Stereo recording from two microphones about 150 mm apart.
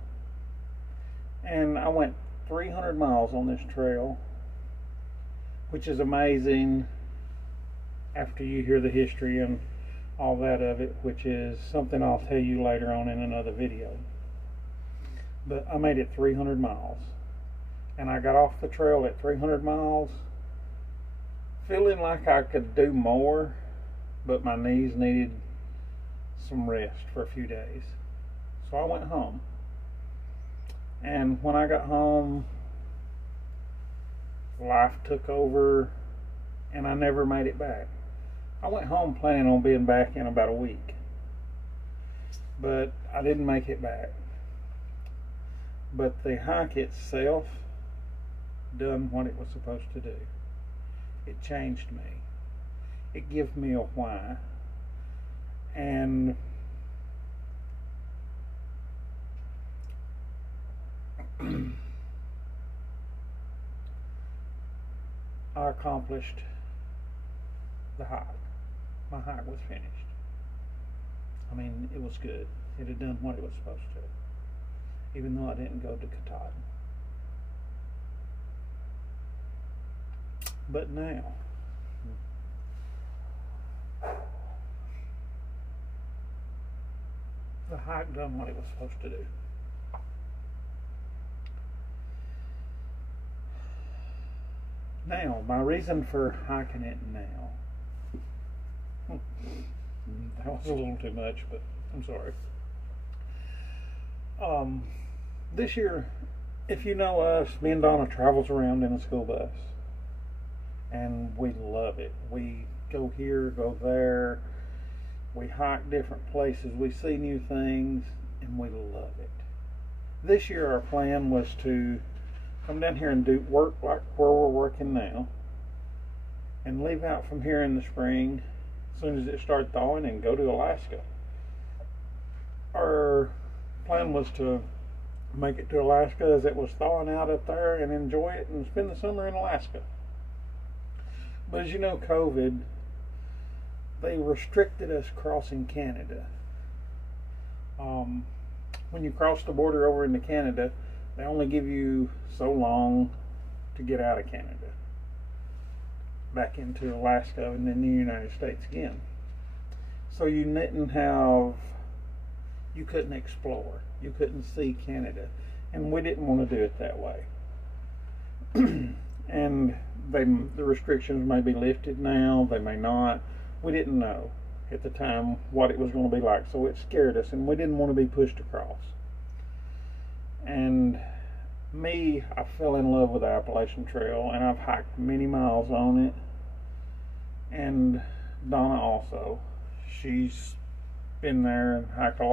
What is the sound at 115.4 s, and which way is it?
Speech, 15° left (ahead or behind).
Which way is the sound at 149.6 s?
15° left (ahead or behind).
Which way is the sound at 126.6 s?
15° left (ahead or behind).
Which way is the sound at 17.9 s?
15° left (ahead or behind).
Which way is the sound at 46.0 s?
15° left (ahead or behind).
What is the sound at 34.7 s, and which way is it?
A man's voice, 15° left (ahead or behind).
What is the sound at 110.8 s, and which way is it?
Speech, 10° left (ahead or behind).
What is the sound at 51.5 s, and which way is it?
Speech, 15° left (ahead or behind).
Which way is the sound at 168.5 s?
15° left (ahead or behind).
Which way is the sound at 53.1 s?
15° left (ahead or behind).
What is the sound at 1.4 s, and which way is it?
Speech, 15° left (ahead or behind).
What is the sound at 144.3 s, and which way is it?
Speech, 15° left (ahead or behind).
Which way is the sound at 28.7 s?
15° left (ahead or behind).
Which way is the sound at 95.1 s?
15° left (ahead or behind).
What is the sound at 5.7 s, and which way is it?
Speech, 15° left (ahead or behind).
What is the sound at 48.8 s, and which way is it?
Speech, 10° left (ahead or behind).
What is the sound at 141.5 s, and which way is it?
Speech, 15° left (ahead or behind).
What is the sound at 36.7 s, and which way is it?
A man's voice, 15° left (ahead or behind).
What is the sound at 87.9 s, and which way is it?
A man's voice, 20° left (ahead or behind).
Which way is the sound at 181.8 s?
15° left (ahead or behind).